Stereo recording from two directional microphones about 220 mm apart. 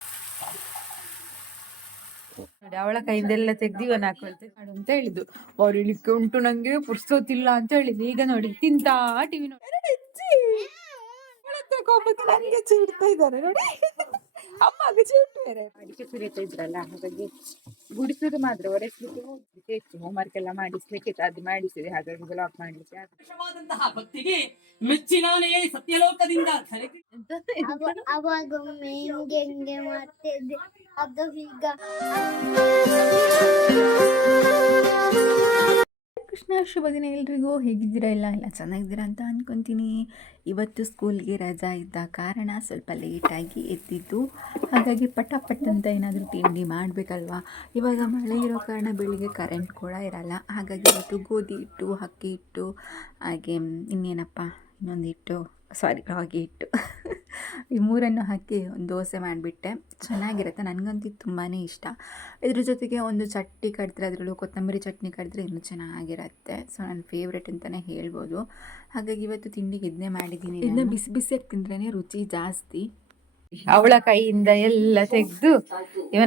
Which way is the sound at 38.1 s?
30° left (ahead or behind).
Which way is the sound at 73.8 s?
10° right (ahead or behind).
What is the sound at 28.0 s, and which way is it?
Speech, 15° left (ahead or behind).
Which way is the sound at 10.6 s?
Centre (ahead or behind).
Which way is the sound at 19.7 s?
10° left (ahead or behind).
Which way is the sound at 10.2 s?
15° left (ahead or behind).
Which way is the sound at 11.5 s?
25° right (ahead or behind).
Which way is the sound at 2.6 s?
Centre (ahead or behind).